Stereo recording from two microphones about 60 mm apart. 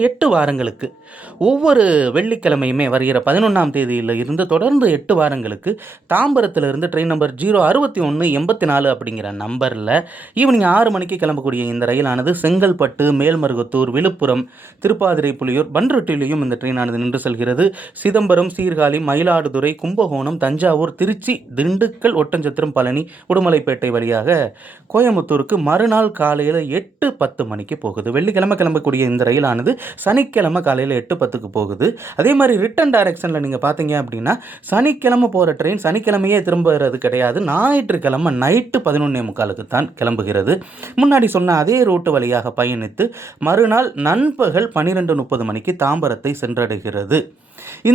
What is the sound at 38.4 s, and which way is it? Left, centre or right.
Speech, right.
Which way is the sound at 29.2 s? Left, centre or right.
Right.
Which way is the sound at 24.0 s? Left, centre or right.
Right.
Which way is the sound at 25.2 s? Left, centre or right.
Right.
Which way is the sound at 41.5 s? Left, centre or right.
Right.